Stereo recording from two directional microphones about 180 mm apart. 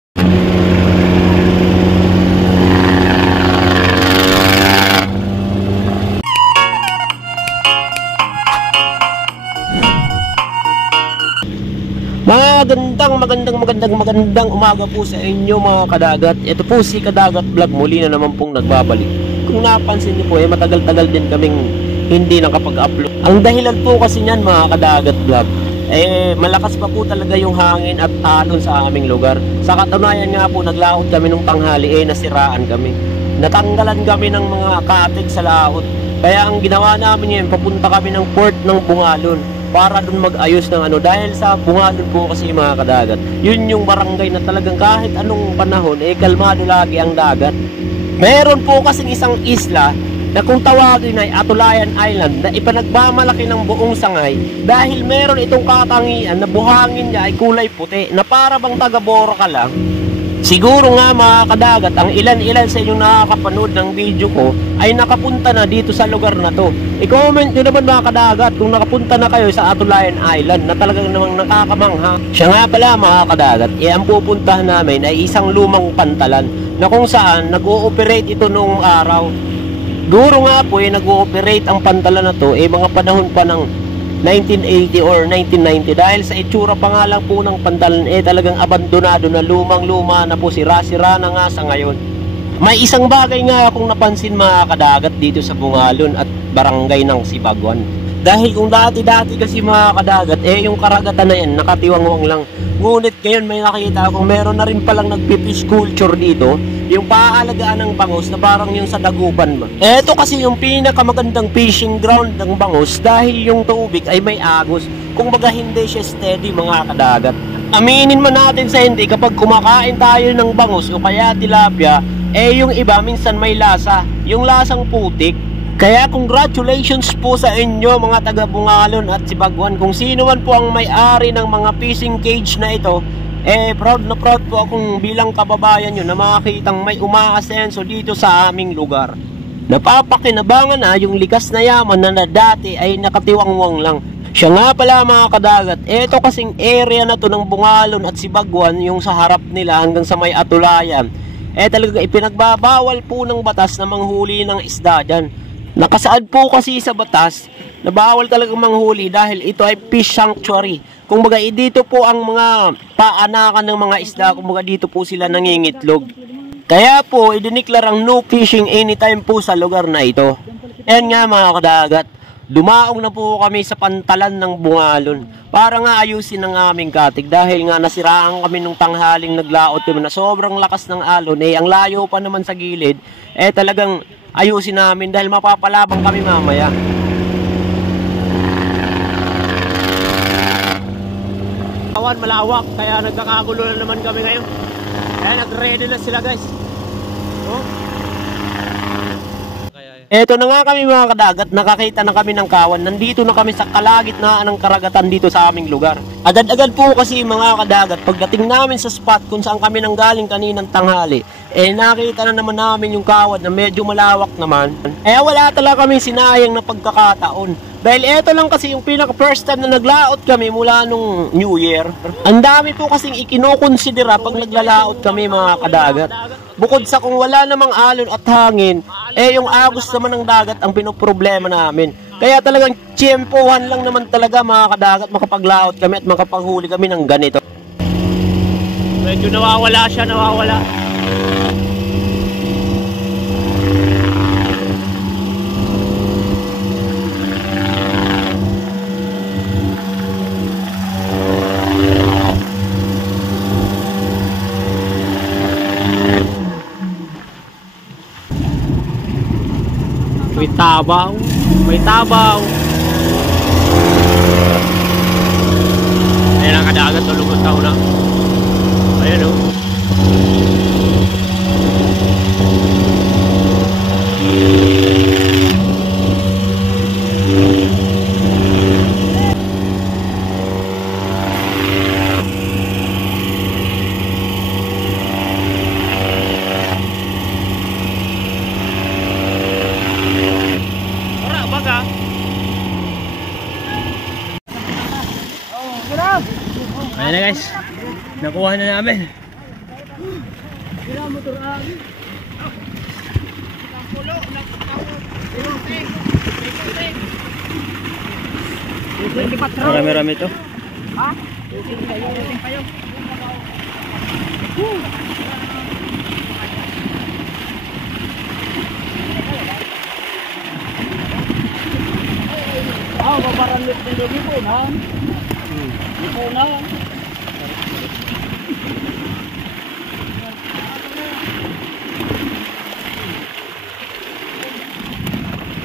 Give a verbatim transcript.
Magandang magandang magandang magandang umaga po sa inyo mga kadagat. Ito po si Kadagat Vlog, muli na naman pong nagbabalik. Kung napansin niyo po eh, matagal-tagal din kaming hindi nakapag-upload. Ang dahilan po kasi niyan mga Kadagat Vlog, eh malakas pa po talaga yung hangin at alon sa aming lugar. Sa katunayan nga po, naglaot kami nung tanghali, eh nasiraan kami. Natanggalan kami ng mga katig sa laot. Kaya ang ginawa namin ngayon, papunta kami ng port ng Bungalon para dun mag-ayos ng ano, dahil sa Bungalon po kasi mga kadagat, yun yung barangay na talagang kahit anong panahon eh kalmado lagi ang dagat. Meron po kasing isang isla na kung tawagin ay Atulayan Island na ipanagmamalaki ng buong Sangay dahil meron itong katangian na buhangin niya ay kulay puti na para bang taga-Boro ka lang. Siguro nga mga kadagat, ang ilan-ilan sa inyong nakakapanood ng video ko ay nakapunta na dito sa lugar na to. I-comment nyo naman mga kadagat kung nakapunta na kayo sa Atulayan Island na talagang namang nakakamangha. Siya nga pala mga kadagat, eh ang pupuntahan namin ay isang lumang pantalan na kung saan nag-ooperate ito noong araw. Siguro nga po eh nag-ooperate ang pantalan na to eh mga panahon pa ng nineteen eighty or nineteen ninety dahil sa itsura pa nga lang po ng pantalan eh talagang abandonado na, lumang-luma na po, sira-sira na nga sa ngayon. May isang bagay nga akong napansin mga kadagat dito sa Bungalon at barangay ng Sibaguan. Dahil kung dati-dati kasi mga kadagat eh yung karagatan na yan nakatiwangwang lang. Ngunit ngayon may nakita akong meron na rin palang nagpifish culture dito, yung paaalagaan ng bangus na parang yung sa Dagupan ba. Eto kasi yung pinakamagandang fishing ground ng bangus dahil yung tubig ay may agos. Kung baga hindi siya steady mga kadagat. Aminin man natin sa hindi, kapag kumakain tayo ng bangus o kaya tilapia, eh yung iba minsan may lasa, yung lasang putik. Kaya congratulations po sa inyo mga taga Bungalon at Sibaguan. Kung sino man po ang may-ari ng mga fishing cage na ito, eh proud na proud po akong bilang kababayan nyo na makakitang may umaasenso dito sa aming lugar. Napapakinabangan na yung likas na yaman na dati ay nakatiwangwang lang. Siya nga pala mga kadagat, eto kasing area na to ng Bungalon at Sibaguan, yung sa harap nila hanggang sa may Atulayan, eh talaga ipinagbabawal po ng batas na manghuli ng isda dyan. Nakasaad po kasi sa batas na bawal talagang manghuli dahil ito ay fish sanctuary. Kung baga dito po ang mga paanakan ng mga isda, kung baga dito po sila nangingitlog. Kaya po idineklarang no fishing anytime po sa lugar na ito. Ayan nga mga kadagat, dumaong na po kami sa pantalan ng bungalon para nga ayusin ang aming katig dahil nga nasiraan kami nung tanghaling naglaot kami na sobrang lakas ng alon. Eh ang layo pa naman sa gilid, eh talagang ayusin namin dahil mapapalabang kami mamaya. Kawan malawak kaya nagkakagulo na naman kami ngayon. Kaya nag-ready na sila guys. Oh. Eto na nga kami mga kadagat, nakakita na kami ng kawan. Nandito na kami sa kalagitnaan ng karagatan dito sa aming lugar. Agad-agad po kasi mga kadagat, pagdating namin sa spot kung saan kami nanggaling kaninang tanghali, eh nakita na naman namin yung kawan na medyo malawak naman. Eh wala talaga kami sinayang na pagkakataon. Dahil eto lang kasi yung pinaka first time na naglaot kami mula nung New Year. Ang dami po kasing ikinokonsidera pag naglalaot kami mga kadagat. Bukod sa kung wala namang alon at hangin, eh yung agos naman ng dagat ang pinoproblema namin. Kaya talagang tiyempohan lang naman talaga mga kadagat makapaglaot kami at makapaghuli kami ng ganito. Medyo nawawala siya, nawawala. May tabaw, may tabaw. Ayan ang kadagat, tulungan tao na. Ayan o. Ayan na guys, nakuha na namin. Marami-rami ito. Ah, babaranlit din yung lipunan. Lipunan.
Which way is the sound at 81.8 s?
40° right (ahead or behind).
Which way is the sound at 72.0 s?
40° right (ahead or behind).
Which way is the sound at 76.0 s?
35° right (ahead or behind).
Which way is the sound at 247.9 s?
15° left (ahead or behind).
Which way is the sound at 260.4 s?
5° right (ahead or behind).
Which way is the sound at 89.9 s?
30° right (ahead or behind).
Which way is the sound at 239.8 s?
5° right (ahead or behind).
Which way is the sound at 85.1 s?
45° right (ahead or behind).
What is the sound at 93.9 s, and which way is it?
A man's voice, 35° right (ahead or behind).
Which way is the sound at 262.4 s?
10° left (ahead or behind).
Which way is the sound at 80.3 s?
50° right (ahead or behind).